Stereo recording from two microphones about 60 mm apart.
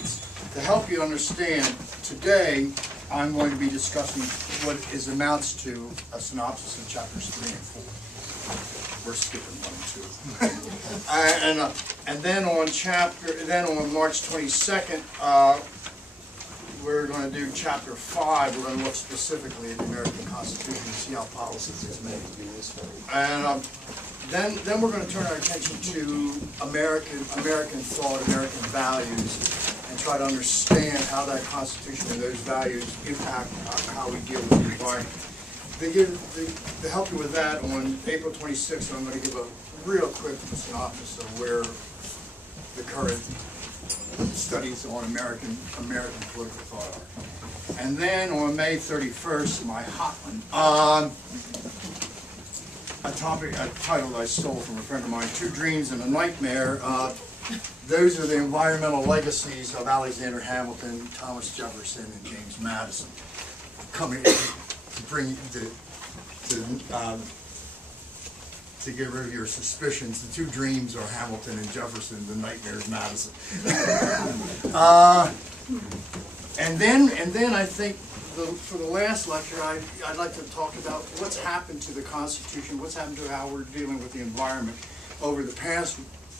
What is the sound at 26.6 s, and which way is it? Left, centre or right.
Speech, centre.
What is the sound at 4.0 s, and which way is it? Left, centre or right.
Speech, centre.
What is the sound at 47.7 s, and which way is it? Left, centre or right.
Speech, centre.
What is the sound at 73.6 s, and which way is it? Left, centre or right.
Speech, centre.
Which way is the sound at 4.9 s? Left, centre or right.
Centre.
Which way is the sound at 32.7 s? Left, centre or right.
Right.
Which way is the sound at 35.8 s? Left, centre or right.
Centre.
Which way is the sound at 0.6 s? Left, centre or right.
Centre.